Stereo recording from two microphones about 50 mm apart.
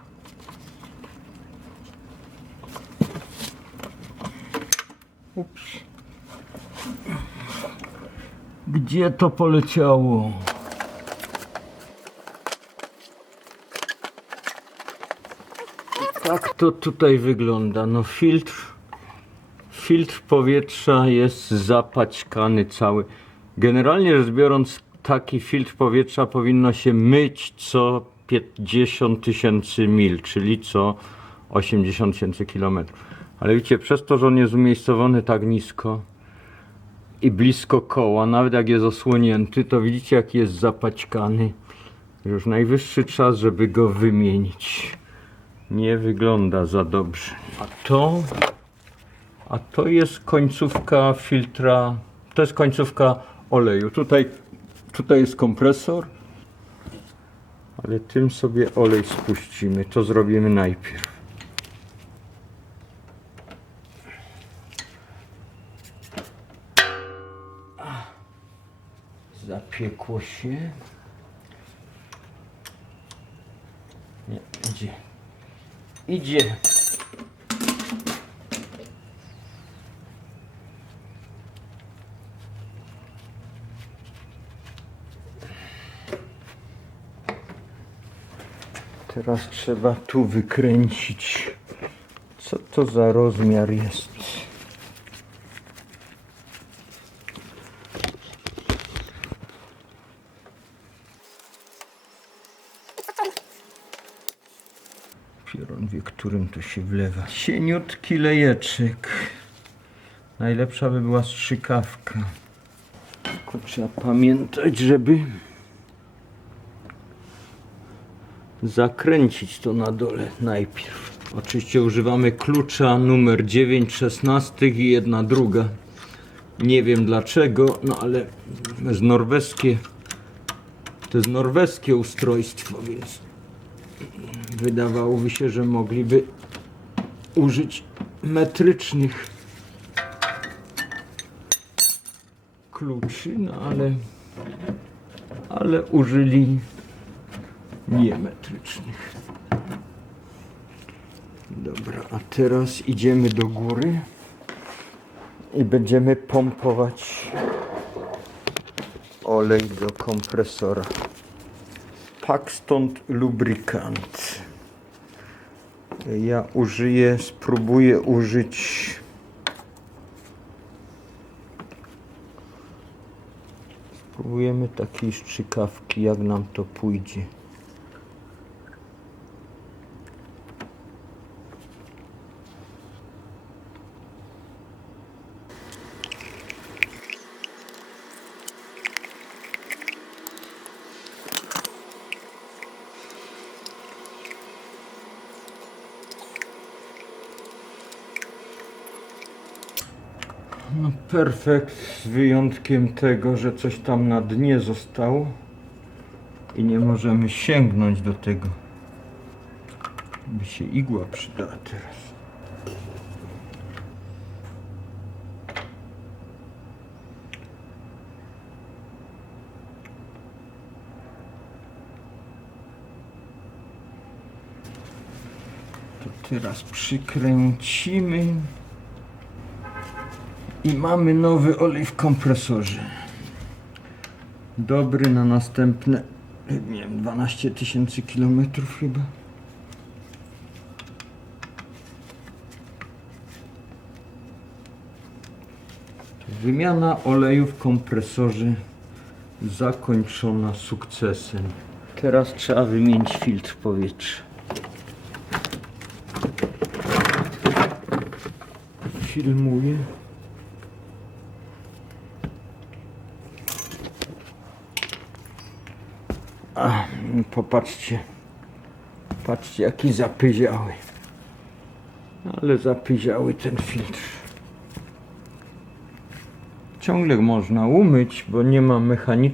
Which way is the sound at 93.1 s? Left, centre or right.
Left.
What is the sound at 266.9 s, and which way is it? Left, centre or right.
Speech, centre.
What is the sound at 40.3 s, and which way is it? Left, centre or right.
Speech, right.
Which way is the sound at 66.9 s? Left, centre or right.
Centre.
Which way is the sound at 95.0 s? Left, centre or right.
Left.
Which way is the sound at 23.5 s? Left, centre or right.
Centre.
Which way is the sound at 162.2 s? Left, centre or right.
Centre.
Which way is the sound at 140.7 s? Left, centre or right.
Centre.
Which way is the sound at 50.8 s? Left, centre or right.
Left.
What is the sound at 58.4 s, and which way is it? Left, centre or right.
Speech, right.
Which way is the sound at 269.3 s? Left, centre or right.
Centre.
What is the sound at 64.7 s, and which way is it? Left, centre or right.
Stir, centre.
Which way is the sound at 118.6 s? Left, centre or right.
Centre.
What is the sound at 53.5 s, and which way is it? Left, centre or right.
Speech, left.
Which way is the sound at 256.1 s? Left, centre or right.
Centre.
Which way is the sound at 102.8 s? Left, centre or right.
Centre.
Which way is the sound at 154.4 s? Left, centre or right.
Right.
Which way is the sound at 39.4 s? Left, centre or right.
Right.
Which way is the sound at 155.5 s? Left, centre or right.
Right.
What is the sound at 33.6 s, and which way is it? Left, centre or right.
Speech, right.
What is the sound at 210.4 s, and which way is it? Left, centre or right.
Speech, centre.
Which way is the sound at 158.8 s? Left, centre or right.
Centre.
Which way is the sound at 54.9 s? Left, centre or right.
Centre.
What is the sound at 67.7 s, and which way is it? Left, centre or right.
Music, centre.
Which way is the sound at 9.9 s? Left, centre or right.
Left.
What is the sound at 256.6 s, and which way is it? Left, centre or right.
Vehicle, centre.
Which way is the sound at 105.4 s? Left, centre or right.
Centre.